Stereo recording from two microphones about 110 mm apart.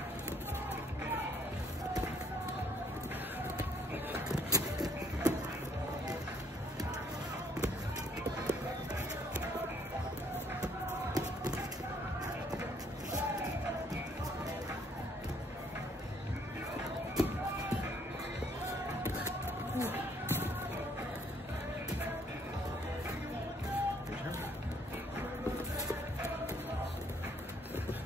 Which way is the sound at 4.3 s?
30° right (ahead or behind).